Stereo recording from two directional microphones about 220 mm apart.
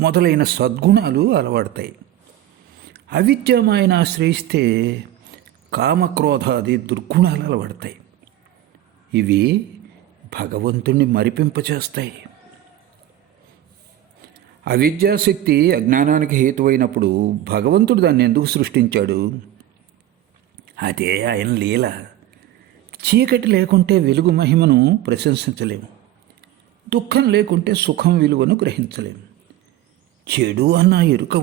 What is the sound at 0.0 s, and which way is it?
A man's voice, 45° right (ahead or behind).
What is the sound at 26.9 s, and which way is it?
A man's voice, 45° right (ahead or behind).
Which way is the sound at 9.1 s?
45° right (ahead or behind).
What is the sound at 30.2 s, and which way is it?
A man's voice, 50° right (ahead or behind).